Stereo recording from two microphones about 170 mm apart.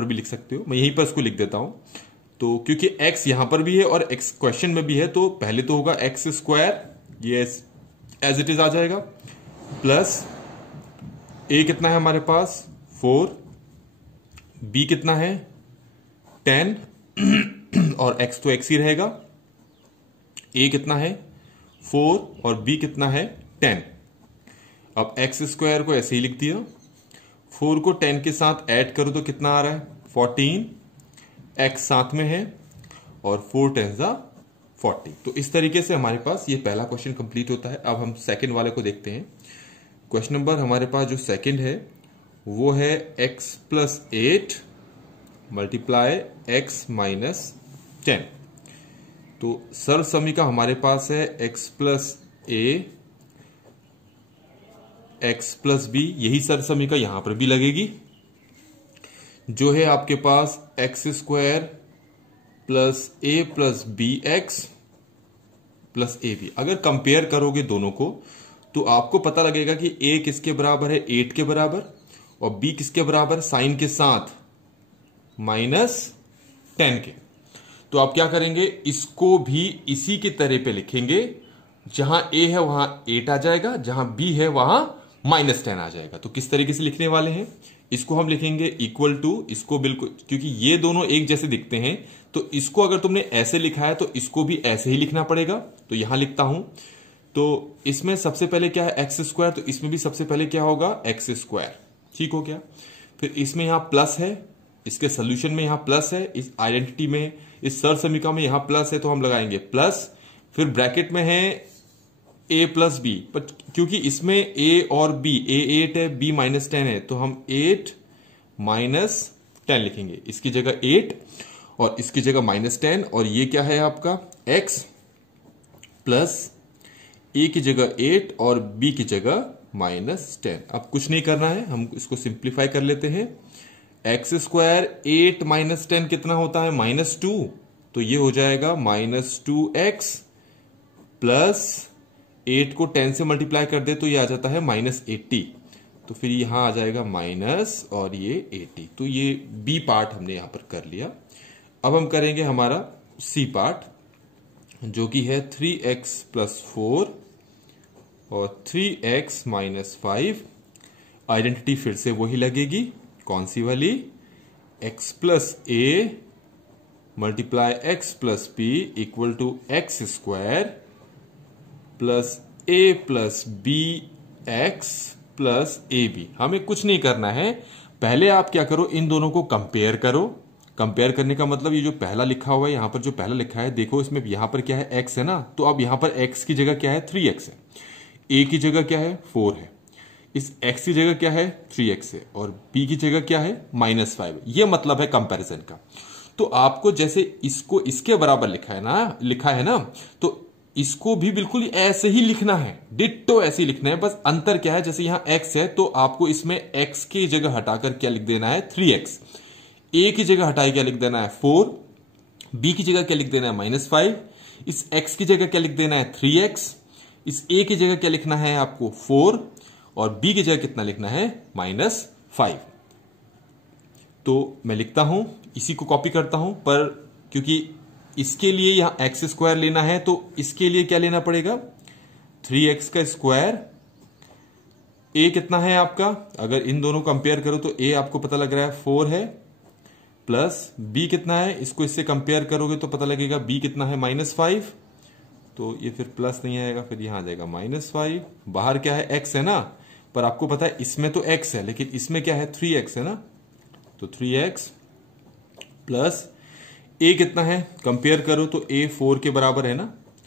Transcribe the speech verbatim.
भी लिख सकते हो, मैं यहीं पर इसको लिख देता हूं। तो क्योंकि x यहां पर भी है और x क्वेश्चन में भी है, तो पहले तो होगा एक्स स्क्वायर, ये एज इट इज आ जाएगा, प्लस a कितना है हमारे पास फोर, b कितना है टेन और x तो x ही रहेगा, a कितना है फोर और b कितना है टेन। अब एक्स स्क्वायर को ऐसे ही लिख दिया, फोर को टेन के साथ ऐड करो तो कितना आ रहा है फोर्टीन, एक्स साथ में है और फोर टेन जा फोर्टी। तो इस तरीके से हमारे पास ये पहला क्वेश्चन कंप्लीट होता है। अब हम सेकंड वाले को देखते हैं। क्वेश्चन नंबर हमारे पास जो सेकंड है वो है x plus eight multiply x minus ten. तो सरल समीकरण हमारे पास है एक्स प्लस ए एक्स प्लस बी, यही सरल समीकरण यहां पर भी लगेगी, जो है आपके पास x square plus A plus B x plus A B. अगर कंपेयर करोगे दोनों को तो आपको पता लगेगा कि ए किसके बराबर है एट के बराबर और बी किसके बराबर साइन के साथ माइनस टेन के। तो आप क्या करेंगे, इसको भी इसी के तरह पे लिखेंगे, जहां ए है वहां एट आ जाएगा, जहां बी है वहां माइनस टेन आ जाएगा। तो किस तरीके से लिखने वाले हैं, इसको हम लिखेंगे इक्वल टू, इसको बिल्कुल, क्योंकि ये दोनों एक जैसे दिखते हैं तो इसको अगर तुमने ऐसे लिखा है तो इसको भी ऐसे ही लिखना पड़ेगा। तो यहां लिखता हूं, तो इसमें सबसे पहले क्या है एक्स स्क्वायर, तो इसमें भी सबसे पहले क्या होगा एक्स स्क्वायर, ठीक हो गया। फिर इसमें यहां प्लस है, इसके सोल्यूशन में यहां प्लस है, इस आइडेंटिटी में इस सरल समीकरण में यहां प्लस है तो हम लगाएंगे प्लस, फिर ब्रैकेट में है a प्लस बी, बट क्योंकि इसमें a और b, a एट है b माइनस टेन है तो हम एट माइनस टेन लिखेंगे, इसकी जगह एट और इसकी जगह माइनस टेन, और ये क्या है आपका x प्लस a की जगह एट और b की जगह माइनस टेन। अब कुछ नहीं करना है, हम इसको सिंप्लीफाई कर लेते हैं। X square eight minus ten कितना होता है माइनस टू, तो ये हो जाएगा minus two x plus eight को टेन से मल्टीप्लाई कर दे तो ये आ जाता है माइनस एट्टी, तो फिर यहां आ जाएगा माइनस और ये एट्टी। तो ये बी पार्ट हमने यहां पर कर लिया। अब हम करेंगे हमारा सी पार्ट, जो कि है थ्री एक्स प्लस फोर और three x minus five. Identity फिर से वही लगेगी, कौन सी वाली, x plus A multiply x plus B equal to x square plus A plus B x plus A B. हमें कुछ नहीं करना है, पहले आप क्या करो, इन दोनों को कंपेयर करो। कंपेयर करने का मतलब ये जो पहला लिखा हुआ है, यहां पर जो पहला लिखा है, देखो इसमें यहां पर क्या है एक्स है ना, तो अब यहां पर एक्स की जगह क्या है थ्री एक्स है, ए की जगह क्या है फोर है, इस x की जगह क्या है थ्री एक्स है और b की जगह क्या है माइनस फाइव। ये मतलब है कंपैरिजन का। तो आपको जैसे इसको इसके बराबर लिखा है ना लिखा है ना तो इसको भी बिल्कुल ऐसे ही लिखना है, डिट्टो ऐसे ही लिखना है। बस अंतर क्या है, जैसे यहां x है तो आपको इसमें x की जगह हटाकर क्या लिख देना है थ्री एक्स, a की जगह हटाए क्या लिख देना है फोर, b की जगह क्या लिख देना है माइनस फाइव, इस x की जगह क्या लिख देना है थ्री एक्स, इस a की जगह क्या लिखना है आपको फोर और b की जगह कितना लिखना है माइनस फाइव। तो मैं लिखता हूं, इसी को कॉपी करता हूं, पर क्योंकि इसके लिए यहां एक्स स्क्वायर लेना है तो इसके लिए क्या लेना पड़ेगा थ्री एक्स का स्क्वायर। a कितना है आपका, अगर इन दोनों कंपेयर करो तो a आपको पता लग रहा है फोर है, प्लस b कितना है, इसको इससे कंपेयर करोगे तो पता लगेगा b कितना है माइनस फाइव, तो ये फिर प्लस नहीं आएगा, फिर यहां आ जाएगा माइनस फाइव। बाहर क्या है x है ना, पर आपको पता है इसमें तो x है लेकिन इसमें क्या है थ्री एक्स है ना, तो थ्री एक्स प्लस a कितना है, कंपेयर करो तो a फोर के बराबर है ना,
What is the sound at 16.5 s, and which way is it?
Speech, 55° left (ahead or behind).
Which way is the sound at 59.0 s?
55° left (ahead or behind).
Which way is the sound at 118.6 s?
45° left (ahead or behind).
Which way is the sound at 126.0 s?
55° left (ahead or behind).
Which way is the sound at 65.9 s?
55° left (ahead or behind).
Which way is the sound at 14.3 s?
55° left (ahead or behind).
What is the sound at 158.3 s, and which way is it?
A man's voice, 55° left (ahead or behind).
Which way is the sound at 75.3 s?
50° left (ahead or behind).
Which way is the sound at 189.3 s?
40° left (ahead or behind).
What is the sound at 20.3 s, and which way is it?
Speech, 50° left (ahead or behind).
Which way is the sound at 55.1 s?
55° left (ahead or behind).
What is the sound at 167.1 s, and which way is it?
A man's voice, 50° left (ahead or behind).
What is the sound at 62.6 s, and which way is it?
Speech, 55° left (ahead or behind).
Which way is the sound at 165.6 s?
50° left (ahead or behind).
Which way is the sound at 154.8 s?
55° left (ahead or behind).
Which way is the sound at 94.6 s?
40° left (ahead or behind).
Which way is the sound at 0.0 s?
50° left (ahead or behind).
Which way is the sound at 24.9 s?
55° left (ahead or behind).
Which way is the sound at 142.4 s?
50° left (ahead or behind).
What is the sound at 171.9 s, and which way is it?
A man's voice, 50° left (ahead or behind).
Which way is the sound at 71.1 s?
50° left (ahead or behind).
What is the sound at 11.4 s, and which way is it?
Speech, 55° left (ahead or behind).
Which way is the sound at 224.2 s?
45° left (ahead or behind).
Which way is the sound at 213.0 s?
35° left (ahead or behind).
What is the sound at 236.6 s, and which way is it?
Speech, 45° left (ahead or behind).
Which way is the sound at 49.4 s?
60° left (ahead or behind).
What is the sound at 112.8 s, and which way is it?
Speech, 45° left (ahead or behind).